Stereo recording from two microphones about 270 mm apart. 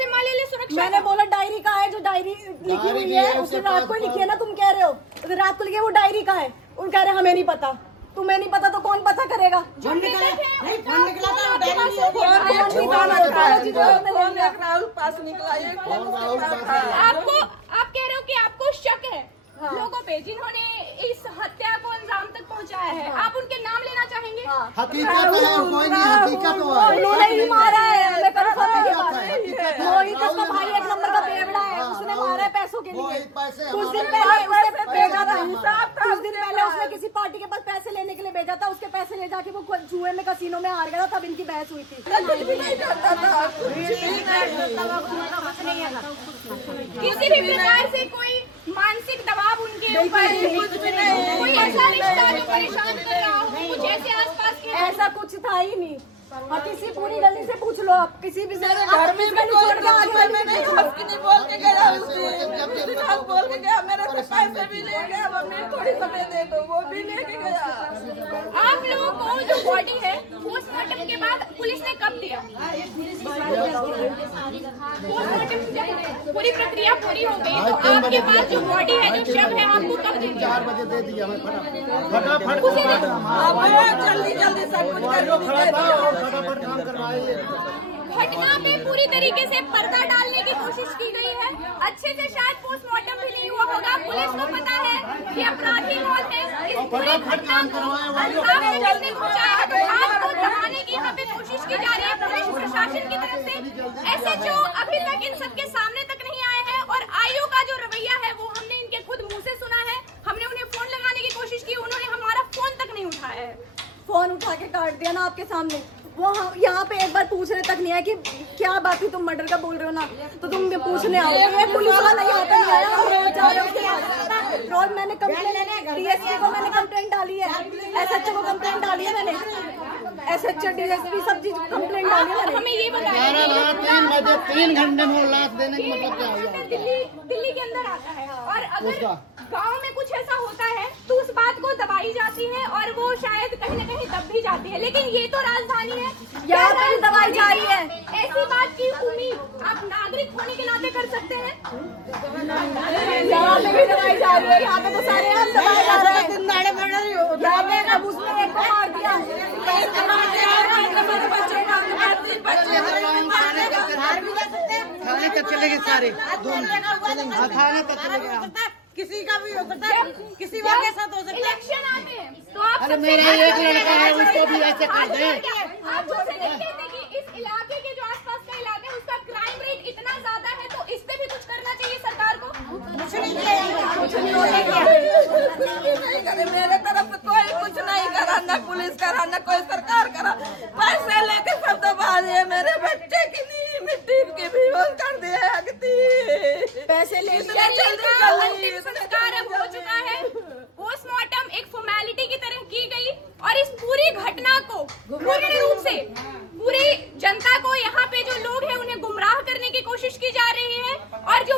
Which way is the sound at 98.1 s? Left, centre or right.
Centre.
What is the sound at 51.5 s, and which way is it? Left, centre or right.
Children playing, centre.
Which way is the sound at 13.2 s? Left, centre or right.
Centre.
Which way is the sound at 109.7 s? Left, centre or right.
Centre.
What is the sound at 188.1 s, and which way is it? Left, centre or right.
Speech, centre.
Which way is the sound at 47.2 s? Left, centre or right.
Right.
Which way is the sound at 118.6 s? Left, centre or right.
Centre.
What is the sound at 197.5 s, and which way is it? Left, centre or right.
A woman's voice, centre.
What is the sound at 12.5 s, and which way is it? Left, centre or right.
Speech, centre.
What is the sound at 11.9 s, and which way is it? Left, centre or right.
A woman's voice, right.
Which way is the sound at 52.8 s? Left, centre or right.
Centre.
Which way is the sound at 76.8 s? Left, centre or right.
Centre.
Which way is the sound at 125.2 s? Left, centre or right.
Centre.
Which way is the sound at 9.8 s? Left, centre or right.
Right.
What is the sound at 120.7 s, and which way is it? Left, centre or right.
A woman's voice, centre.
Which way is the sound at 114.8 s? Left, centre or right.
Centre.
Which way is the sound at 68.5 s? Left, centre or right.
Right.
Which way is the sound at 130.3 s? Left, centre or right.
Centre.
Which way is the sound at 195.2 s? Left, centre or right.
Centre.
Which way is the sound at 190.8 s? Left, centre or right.
Centre.